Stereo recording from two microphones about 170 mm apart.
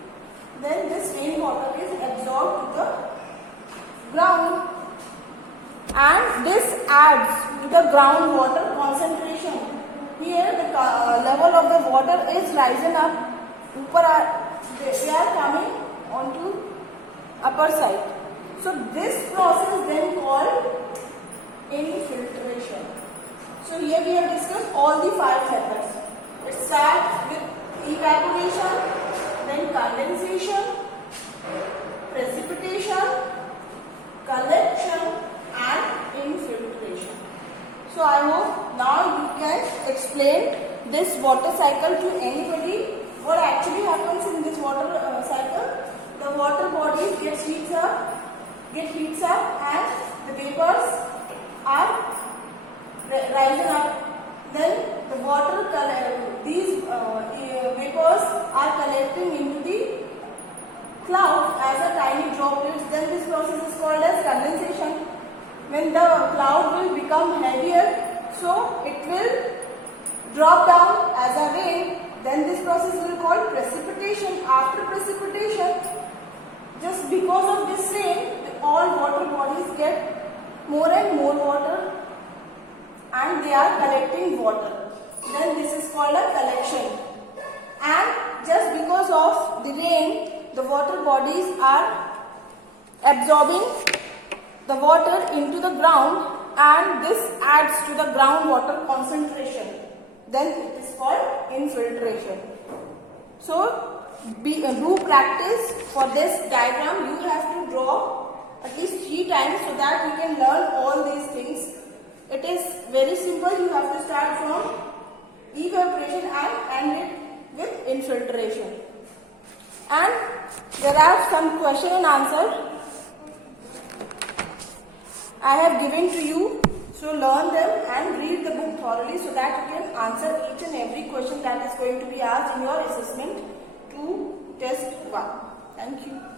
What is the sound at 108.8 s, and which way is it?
A woman's voice, 25° right (ahead or behind).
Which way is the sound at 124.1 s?
70° right (ahead or behind).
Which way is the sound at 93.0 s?
25° right (ahead or behind).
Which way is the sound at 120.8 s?
20° right (ahead or behind).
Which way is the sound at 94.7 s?
20° right (ahead or behind).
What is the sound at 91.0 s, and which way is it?
A woman's voice, 20° right (ahead or behind).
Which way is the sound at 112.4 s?
25° right (ahead or behind).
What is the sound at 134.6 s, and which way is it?
A woman's voice, 10° right (ahead or behind).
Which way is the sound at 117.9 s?
25° right (ahead or behind).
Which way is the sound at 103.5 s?
20° right (ahead or behind).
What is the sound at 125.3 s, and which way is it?
A woman's voice, 20° right (ahead or behind).